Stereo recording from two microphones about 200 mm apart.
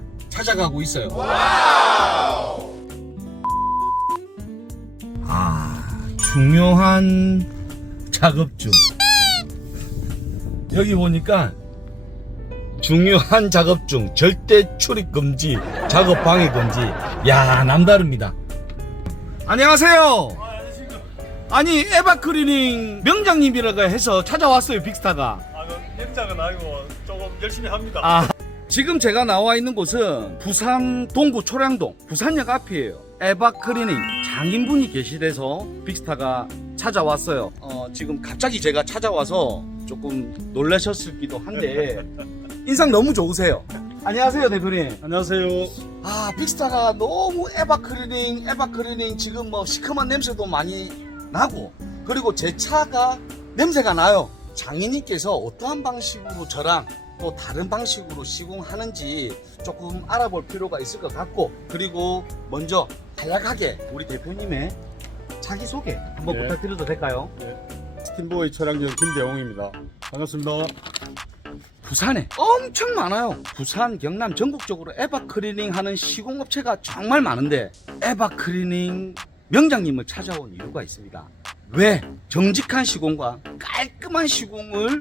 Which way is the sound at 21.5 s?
Centre (ahead or behind).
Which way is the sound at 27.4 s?
10° right (ahead or behind).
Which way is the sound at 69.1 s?
20° right (ahead or behind).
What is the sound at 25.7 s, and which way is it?
Music, 15° right (ahead or behind).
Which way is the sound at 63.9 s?
15° left (ahead or behind).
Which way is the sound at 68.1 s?
20° right (ahead or behind).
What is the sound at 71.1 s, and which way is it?
Speech, centre (ahead or behind).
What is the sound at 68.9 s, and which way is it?
Speech, centre (ahead or behind).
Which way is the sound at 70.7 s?
25° left (ahead or behind).